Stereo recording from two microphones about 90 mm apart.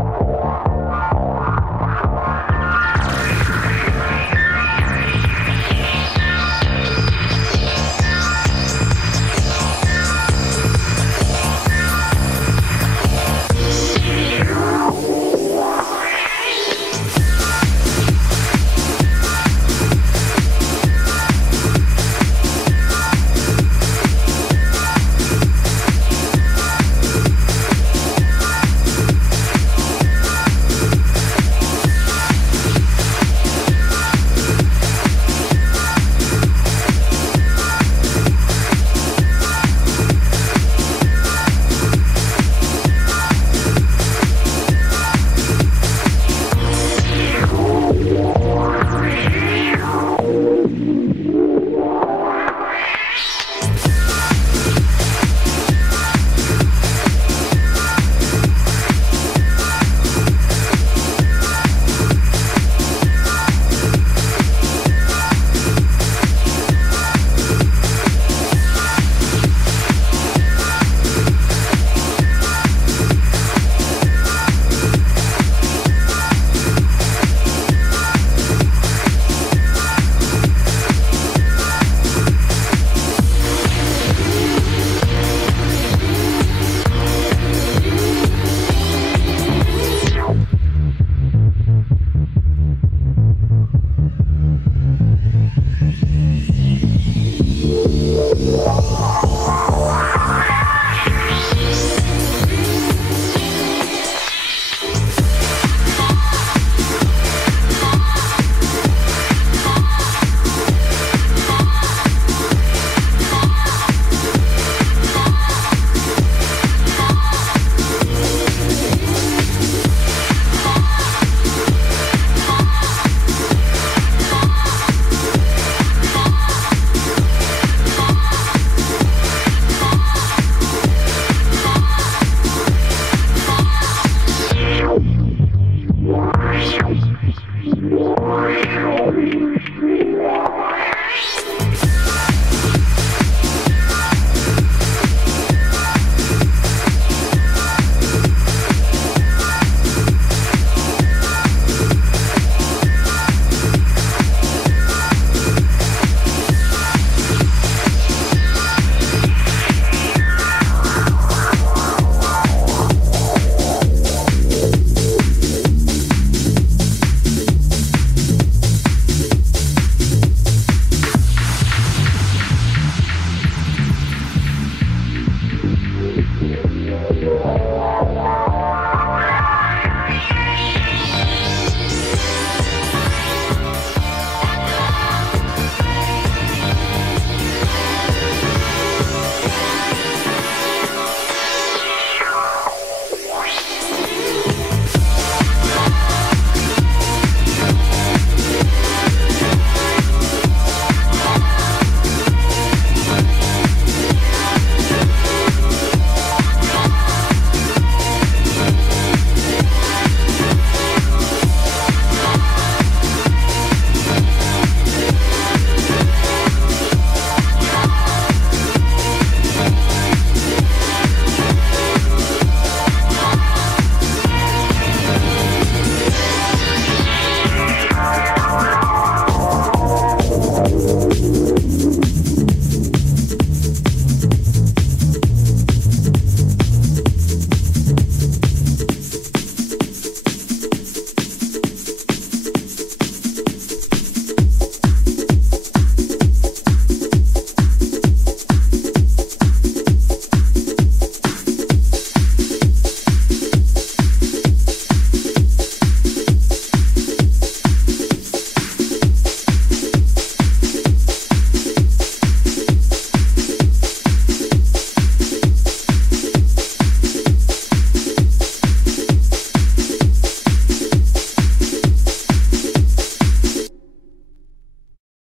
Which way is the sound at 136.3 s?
Centre (ahead or behind).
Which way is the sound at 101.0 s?
Centre (ahead or behind).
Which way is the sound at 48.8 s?
Centre (ahead or behind).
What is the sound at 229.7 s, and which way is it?
Music, centre (ahead or behind).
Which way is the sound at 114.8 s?
Centre (ahead or behind).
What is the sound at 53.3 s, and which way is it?
Music, centre (ahead or behind).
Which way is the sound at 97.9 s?
20° right (ahead or behind).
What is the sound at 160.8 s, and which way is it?
Music, centre (ahead or behind).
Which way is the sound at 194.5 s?
Centre (ahead or behind).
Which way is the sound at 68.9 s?
Centre (ahead or behind).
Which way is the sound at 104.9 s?
Centre (ahead or behind).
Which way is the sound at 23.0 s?
Centre (ahead or behind).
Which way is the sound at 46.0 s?
Centre (ahead or behind).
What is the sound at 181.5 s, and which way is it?
Music, centre (ahead or behind).